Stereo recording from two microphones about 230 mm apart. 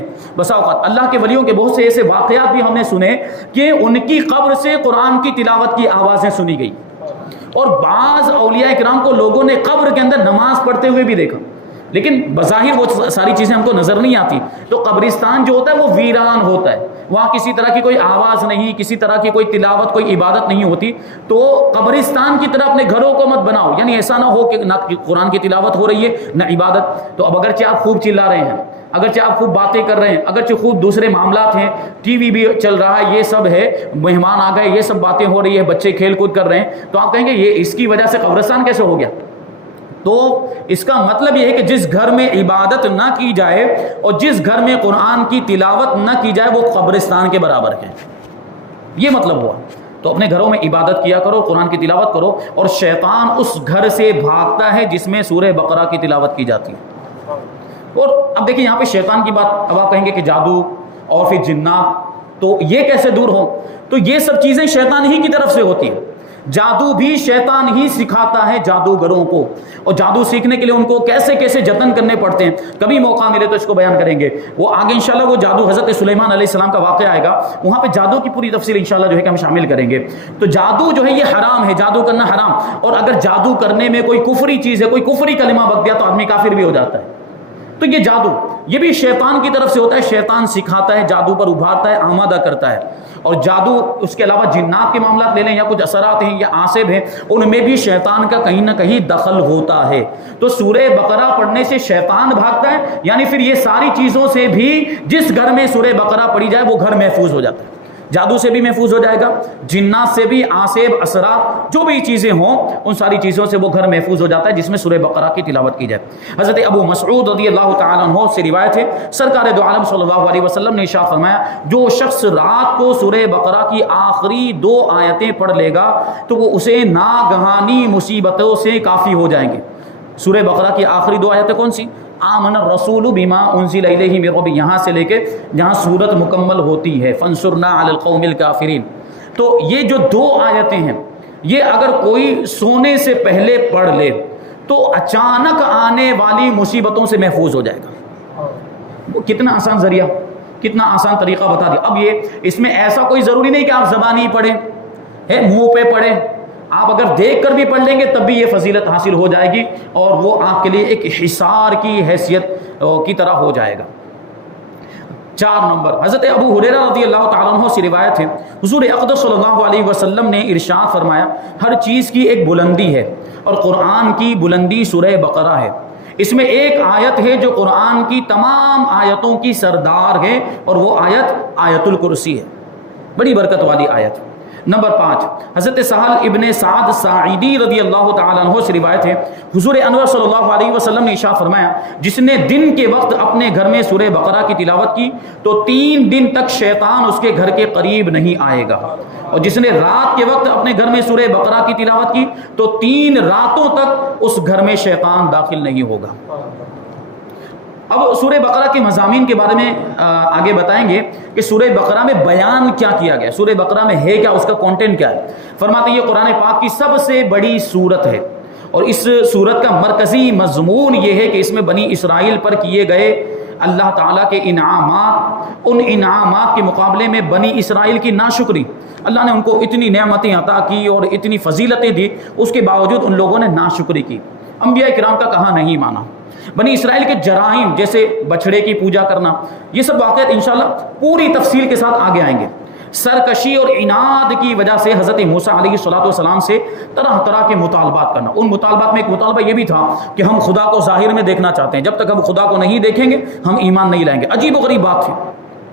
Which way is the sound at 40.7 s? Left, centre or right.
Right.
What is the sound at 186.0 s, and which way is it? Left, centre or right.
A man's voice, right.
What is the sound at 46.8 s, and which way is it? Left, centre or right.
A man's voice, right.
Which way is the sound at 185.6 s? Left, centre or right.
Right.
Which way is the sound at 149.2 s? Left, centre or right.
Right.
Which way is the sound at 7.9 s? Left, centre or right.
Right.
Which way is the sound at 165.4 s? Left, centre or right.
Right.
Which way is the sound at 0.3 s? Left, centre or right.
Right.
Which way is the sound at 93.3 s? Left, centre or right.
Right.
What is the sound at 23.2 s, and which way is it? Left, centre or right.
A man's voice, right.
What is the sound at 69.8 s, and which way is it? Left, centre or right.
A man's voice, right.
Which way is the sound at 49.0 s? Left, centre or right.
Right.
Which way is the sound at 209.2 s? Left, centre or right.
Right.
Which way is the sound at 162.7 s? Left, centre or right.
Right.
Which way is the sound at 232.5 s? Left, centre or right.
Right.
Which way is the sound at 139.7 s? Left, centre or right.
Right.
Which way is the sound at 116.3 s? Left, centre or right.
Right.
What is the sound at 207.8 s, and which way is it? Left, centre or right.
A man's voice, right.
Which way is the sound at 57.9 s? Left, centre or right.
Right.